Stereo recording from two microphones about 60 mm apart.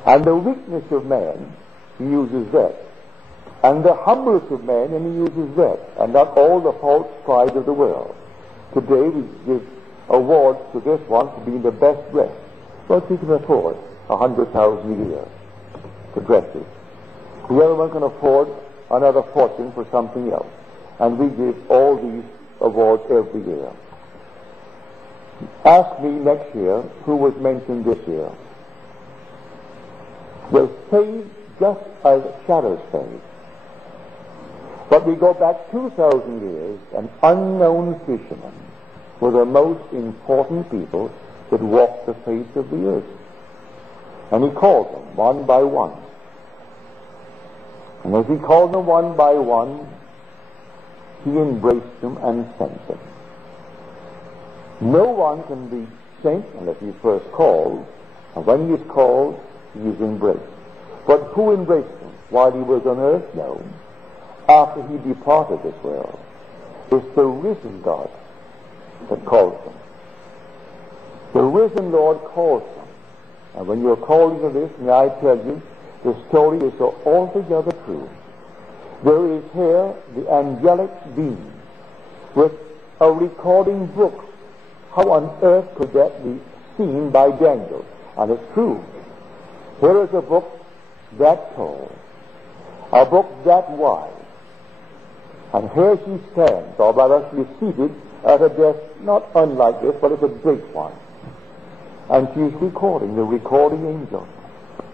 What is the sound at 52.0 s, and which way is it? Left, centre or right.
A man's voice, centre.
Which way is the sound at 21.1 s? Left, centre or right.
Centre.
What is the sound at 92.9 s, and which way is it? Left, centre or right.
A man's voice, centre.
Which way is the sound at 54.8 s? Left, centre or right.
Centre.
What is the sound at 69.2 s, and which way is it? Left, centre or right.
A man's voice, centre.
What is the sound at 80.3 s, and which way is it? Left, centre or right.
A man's voice, centre.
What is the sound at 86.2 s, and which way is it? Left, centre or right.
A man's voice, right.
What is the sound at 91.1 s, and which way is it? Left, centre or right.
A man's voice, centre.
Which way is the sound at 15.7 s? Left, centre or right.
Centre.